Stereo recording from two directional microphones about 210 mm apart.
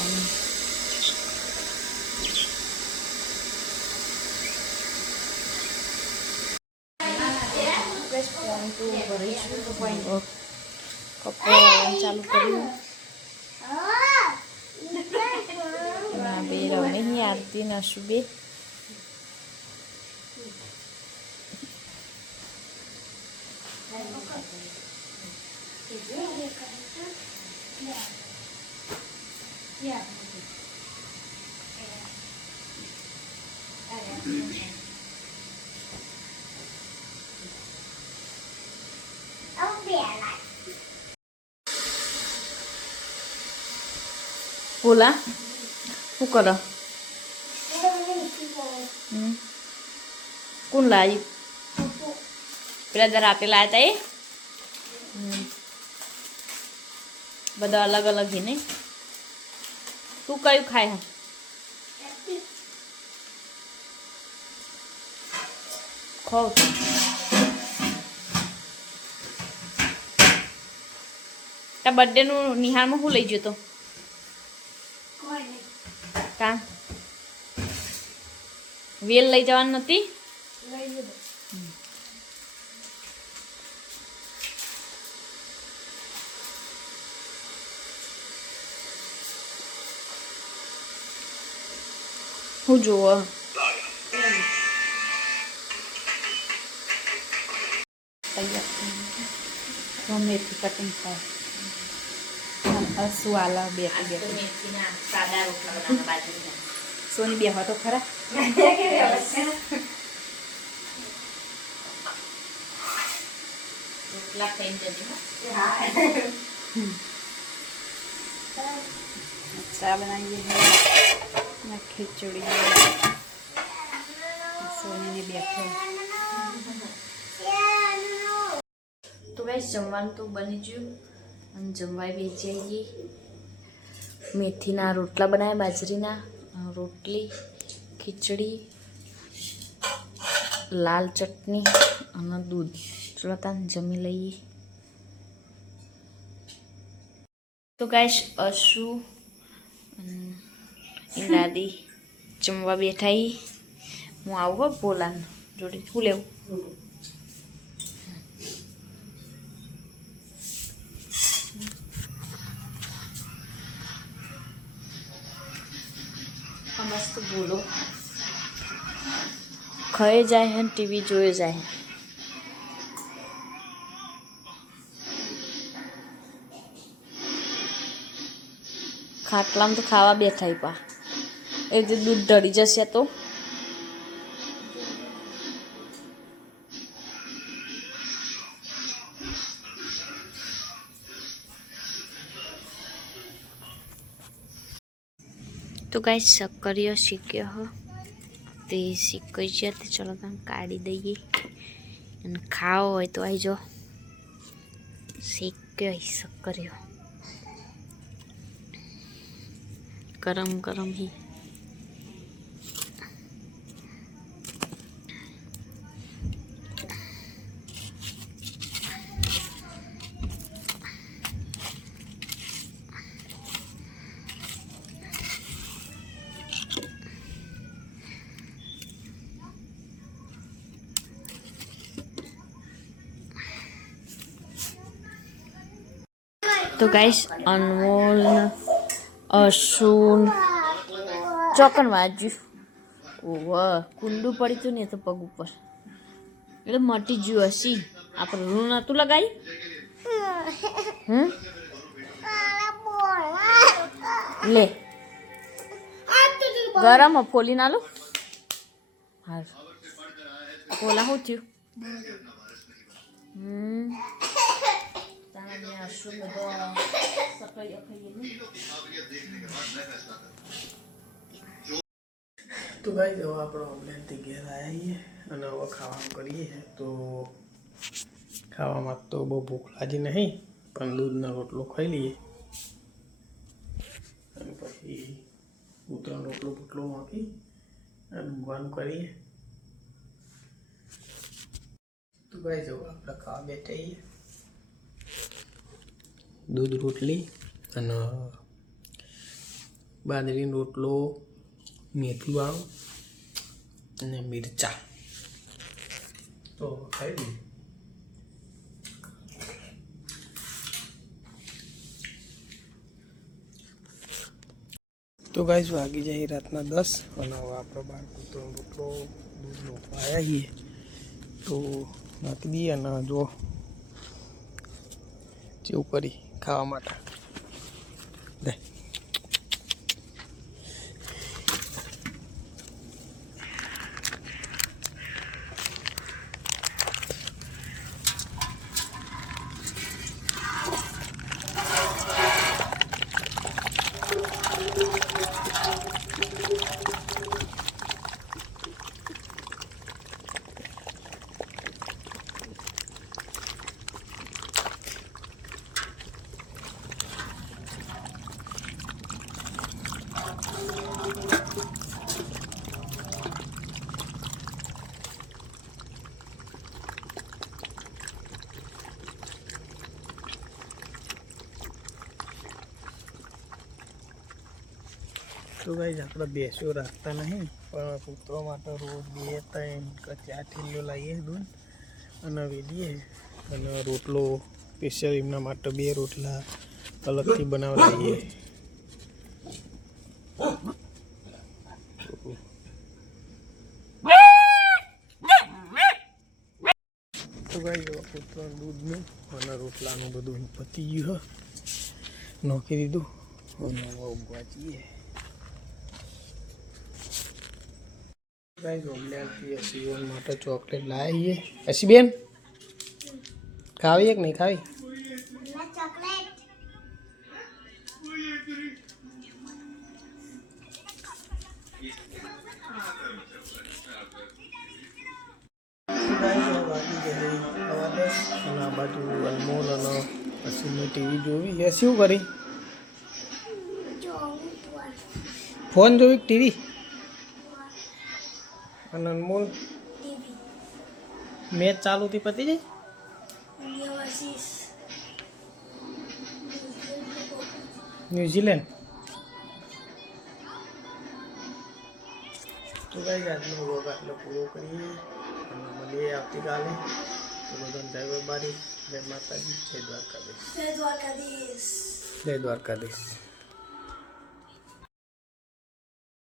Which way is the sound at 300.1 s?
5° left (ahead or behind).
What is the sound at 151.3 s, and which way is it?
A woman's voice, 5° right (ahead or behind).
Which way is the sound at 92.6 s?
5° left (ahead or behind).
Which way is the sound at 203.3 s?
20° right (ahead or behind).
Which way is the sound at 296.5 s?
5° left (ahead or behind).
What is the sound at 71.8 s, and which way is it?
A woman's voice, centre (ahead or behind).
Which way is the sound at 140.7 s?
10° left (ahead or behind).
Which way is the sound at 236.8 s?
40° left (ahead or behind).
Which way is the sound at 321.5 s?
10° left (ahead or behind).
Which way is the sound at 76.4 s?
Centre (ahead or behind).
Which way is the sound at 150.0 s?
5° right (ahead or behind).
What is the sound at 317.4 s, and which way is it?
Speech, 15° right (ahead or behind).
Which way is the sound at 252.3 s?
5° left (ahead or behind).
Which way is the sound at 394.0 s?
Centre (ahead or behind).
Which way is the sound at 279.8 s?
Centre (ahead or behind).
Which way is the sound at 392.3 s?
Centre (ahead or behind).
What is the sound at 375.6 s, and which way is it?
Speech, 10° right (ahead or behind).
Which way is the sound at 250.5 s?
20° right (ahead or behind).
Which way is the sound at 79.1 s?
Centre (ahead or behind).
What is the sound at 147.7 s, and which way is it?
Speech, 5° left (ahead or behind).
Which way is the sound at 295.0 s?
35° left (ahead or behind).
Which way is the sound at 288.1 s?
5° right (ahead or behind).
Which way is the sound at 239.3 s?
30° left (ahead or behind).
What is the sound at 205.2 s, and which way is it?
Speech, 5° right (ahead or behind).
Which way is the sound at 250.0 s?
Centre (ahead or behind).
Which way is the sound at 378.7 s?
Centre (ahead or behind).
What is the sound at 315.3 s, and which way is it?
Speech, 5° left (ahead or behind).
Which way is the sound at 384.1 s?
5° left (ahead or behind).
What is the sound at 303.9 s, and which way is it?
Speech, 5° right (ahead or behind).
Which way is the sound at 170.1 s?
5° right (ahead or behind).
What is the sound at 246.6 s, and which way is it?
A woman's voice, 25° left (ahead or behind).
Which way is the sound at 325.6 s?
5° left (ahead or behind).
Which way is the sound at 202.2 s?
10° right (ahead or behind).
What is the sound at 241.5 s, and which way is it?
A woman's voice, 10° left (ahead or behind).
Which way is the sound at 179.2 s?
20° left (ahead or behind).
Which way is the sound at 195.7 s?
5° right (ahead or behind).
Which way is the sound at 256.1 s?
35° right (ahead or behind).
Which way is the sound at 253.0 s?
15° right (ahead or behind).